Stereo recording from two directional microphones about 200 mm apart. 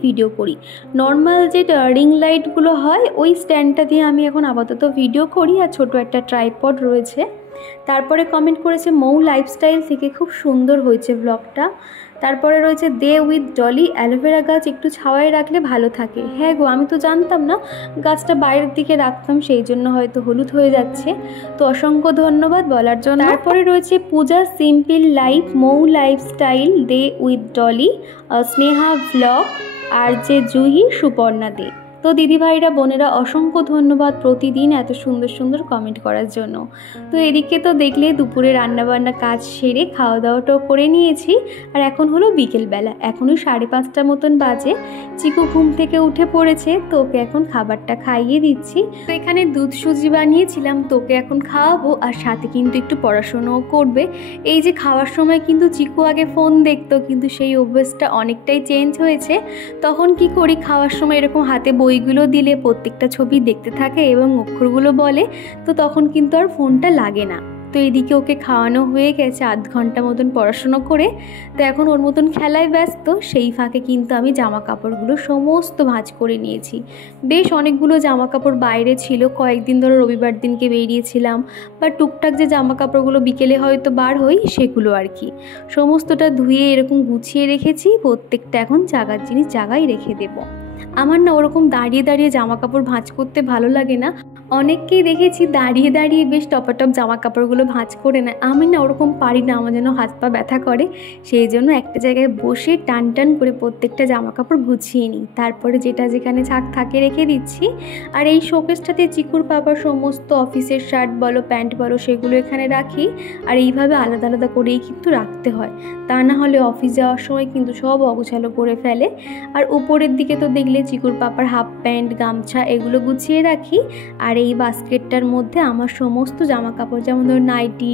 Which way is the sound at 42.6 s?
40° left (ahead or behind).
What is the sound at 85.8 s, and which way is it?
A woman's voice, 50° left (ahead or behind).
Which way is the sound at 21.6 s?
35° left (ahead or behind).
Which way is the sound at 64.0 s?
55° left (ahead or behind).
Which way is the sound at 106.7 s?
50° left (ahead or behind).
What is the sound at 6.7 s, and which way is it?
A woman's voice, 30° left (ahead or behind).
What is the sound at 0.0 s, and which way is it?
A woman's voice, 40° left (ahead or behind).